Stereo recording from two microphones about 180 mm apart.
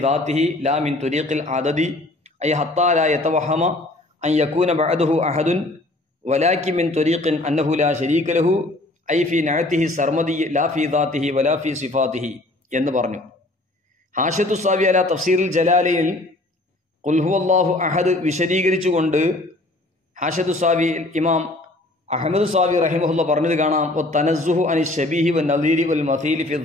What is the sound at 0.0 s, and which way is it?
A man's voice, 40° right (ahead or behind).